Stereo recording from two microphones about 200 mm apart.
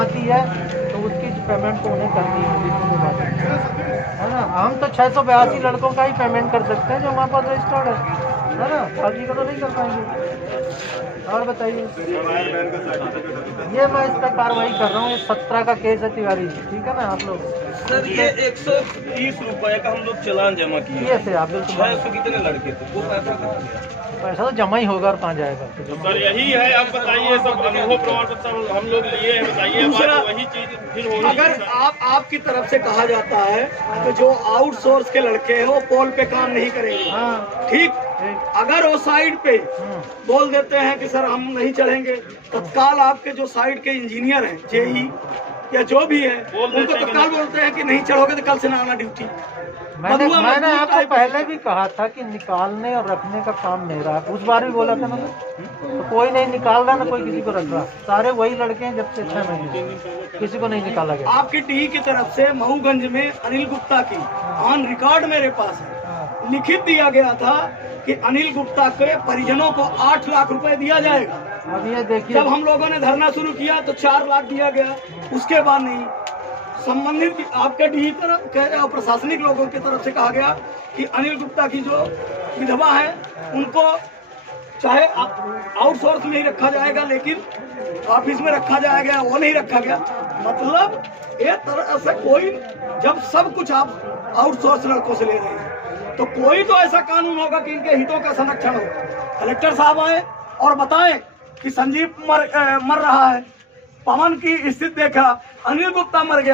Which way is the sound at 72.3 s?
45° left (ahead or behind).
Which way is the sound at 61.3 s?
50° left (ahead or behind).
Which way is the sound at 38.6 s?
50° left (ahead or behind).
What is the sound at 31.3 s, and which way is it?
A man's voice, 50° left (ahead or behind).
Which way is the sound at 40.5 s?
50° left (ahead or behind).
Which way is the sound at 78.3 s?
45° left (ahead or behind).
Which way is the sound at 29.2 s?
40° left (ahead or behind).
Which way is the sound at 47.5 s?
55° left (ahead or behind).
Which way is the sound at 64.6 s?
45° left (ahead or behind).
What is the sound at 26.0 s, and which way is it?
A man's voice, 35° left (ahead or behind).